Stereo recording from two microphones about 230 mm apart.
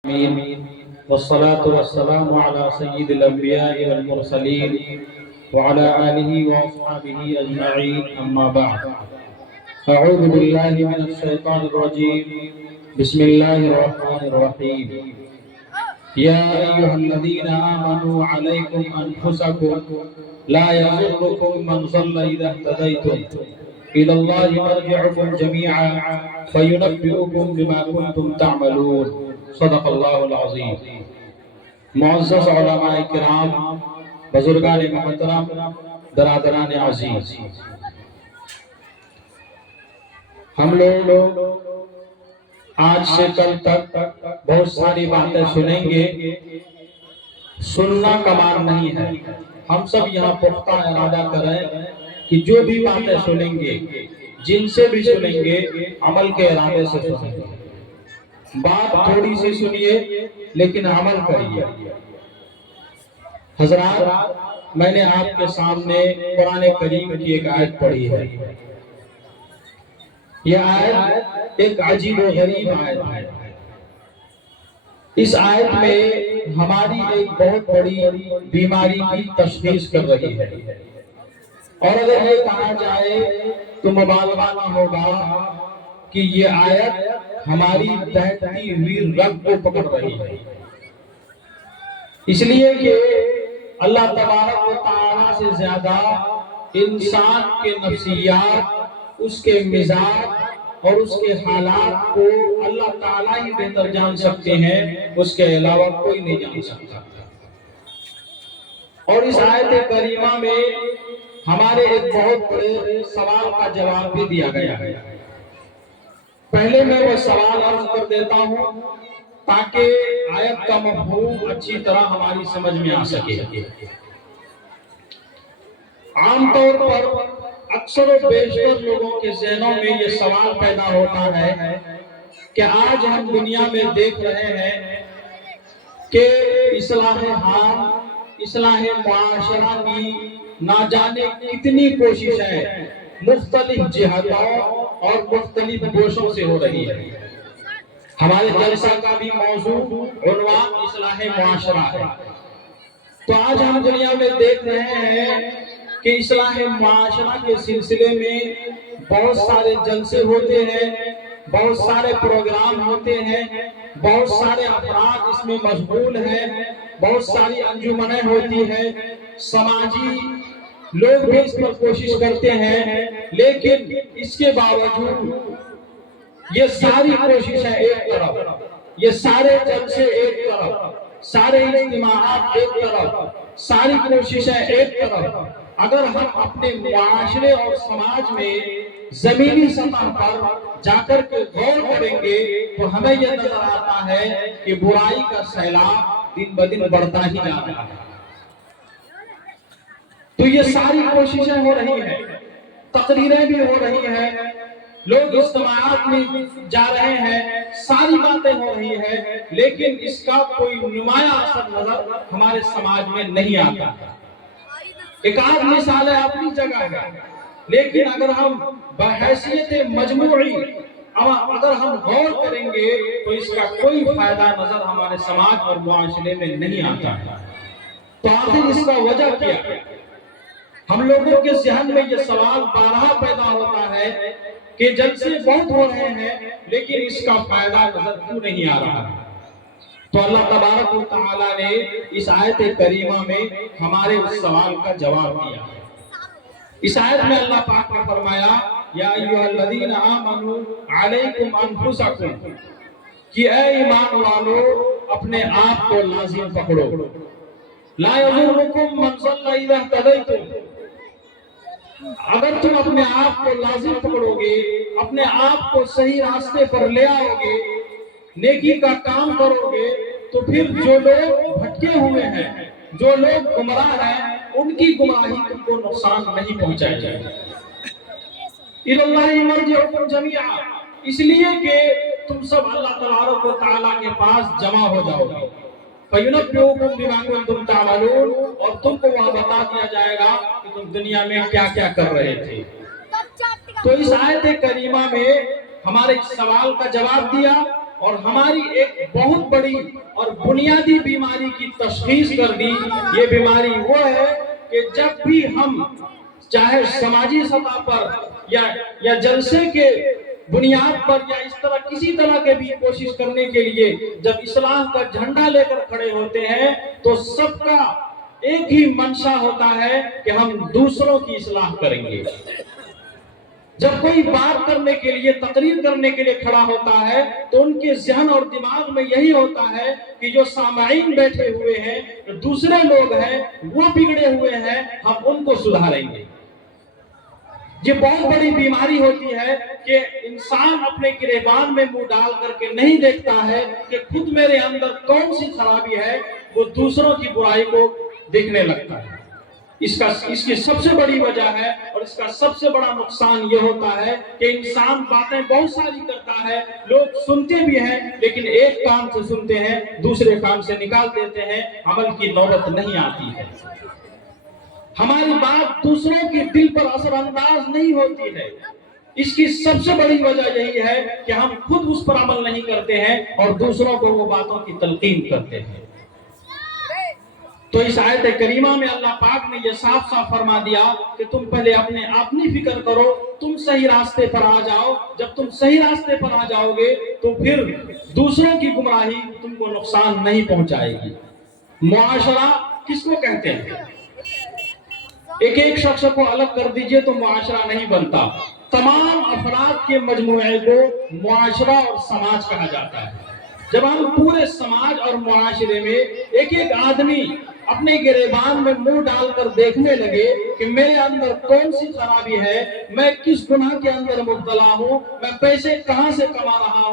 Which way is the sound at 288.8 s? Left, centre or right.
Left.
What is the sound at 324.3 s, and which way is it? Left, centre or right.
Speech, left.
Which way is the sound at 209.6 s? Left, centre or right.
Left.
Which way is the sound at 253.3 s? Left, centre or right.
Left.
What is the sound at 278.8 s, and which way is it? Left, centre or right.
A man's voice, left.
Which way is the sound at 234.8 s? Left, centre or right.
Left.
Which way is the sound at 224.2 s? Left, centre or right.
Left.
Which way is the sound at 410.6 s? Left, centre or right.
Left.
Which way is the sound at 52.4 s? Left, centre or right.
Left.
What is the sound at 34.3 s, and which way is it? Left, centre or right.
Speech, left.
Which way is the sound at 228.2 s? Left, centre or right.
Left.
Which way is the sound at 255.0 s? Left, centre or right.
Left.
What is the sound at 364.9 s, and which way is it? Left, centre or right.
A man's voice, left.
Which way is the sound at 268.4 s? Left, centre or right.
Left.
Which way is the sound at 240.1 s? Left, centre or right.
Left.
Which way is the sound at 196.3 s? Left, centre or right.
Left.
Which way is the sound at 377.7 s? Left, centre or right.
Left.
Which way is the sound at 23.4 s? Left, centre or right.
Left.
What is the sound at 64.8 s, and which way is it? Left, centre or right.
A man's voice, left.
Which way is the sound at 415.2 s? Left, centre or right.
Left.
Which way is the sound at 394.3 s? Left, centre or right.
Right.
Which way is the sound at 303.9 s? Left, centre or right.
Left.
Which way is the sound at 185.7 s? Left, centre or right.
Left.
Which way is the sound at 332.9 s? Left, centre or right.
Left.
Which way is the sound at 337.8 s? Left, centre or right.
Left.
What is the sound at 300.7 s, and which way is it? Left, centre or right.
A man's voice, left.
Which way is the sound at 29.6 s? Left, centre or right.
Left.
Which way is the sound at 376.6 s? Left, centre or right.
Centre.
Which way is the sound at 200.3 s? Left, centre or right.
Left.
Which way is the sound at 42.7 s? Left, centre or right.
Left.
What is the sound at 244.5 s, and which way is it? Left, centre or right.
A man's voice, left.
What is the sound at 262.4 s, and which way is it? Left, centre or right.
A man's voice, left.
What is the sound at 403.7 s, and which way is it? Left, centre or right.
Speech, left.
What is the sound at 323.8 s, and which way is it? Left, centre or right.
A man's voice, left.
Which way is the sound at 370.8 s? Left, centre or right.
Left.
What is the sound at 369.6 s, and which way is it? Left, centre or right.
A man's voice, left.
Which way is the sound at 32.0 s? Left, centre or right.
Left.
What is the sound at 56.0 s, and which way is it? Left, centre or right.
A man's voice, left.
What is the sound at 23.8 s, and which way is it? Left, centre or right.
Speech, left.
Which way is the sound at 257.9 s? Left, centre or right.
Left.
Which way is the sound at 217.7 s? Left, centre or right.
Left.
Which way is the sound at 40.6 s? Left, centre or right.
Left.